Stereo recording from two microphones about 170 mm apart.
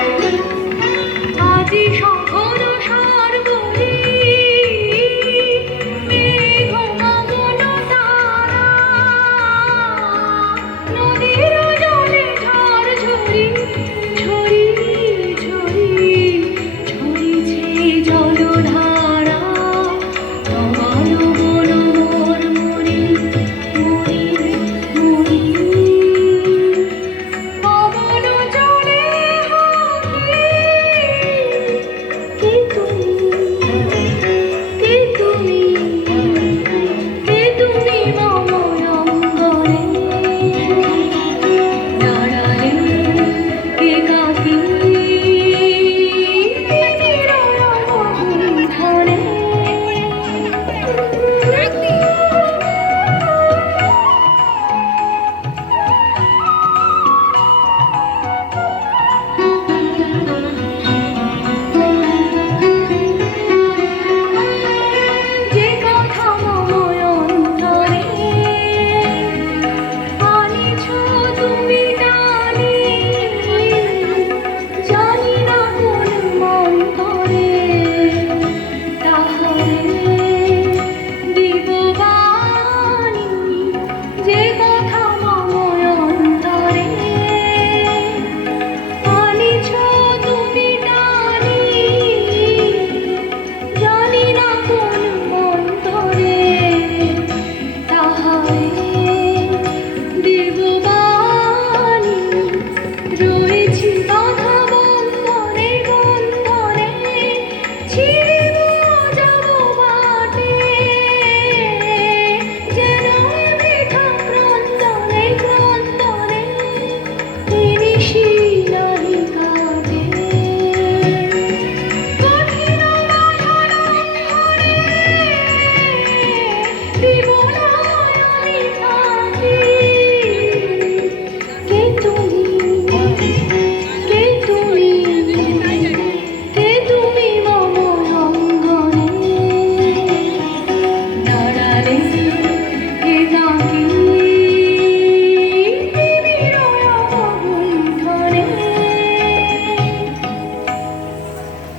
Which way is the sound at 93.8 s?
30° left (ahead or behind).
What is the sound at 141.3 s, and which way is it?
Music, 35° right (ahead or behind).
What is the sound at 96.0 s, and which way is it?
Music, 30° left (ahead or behind).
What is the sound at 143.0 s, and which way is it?
Music, 35° right (ahead or behind).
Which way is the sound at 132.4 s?
30° left (ahead or behind).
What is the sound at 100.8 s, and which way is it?
Music, 30° left (ahead or behind).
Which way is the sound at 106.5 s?
30° left (ahead or behind).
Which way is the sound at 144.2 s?
30° left (ahead or behind).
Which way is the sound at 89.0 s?
30° left (ahead or behind).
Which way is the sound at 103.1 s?
30° left (ahead or behind).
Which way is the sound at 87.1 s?
30° left (ahead or behind).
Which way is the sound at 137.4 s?
30° left (ahead or behind).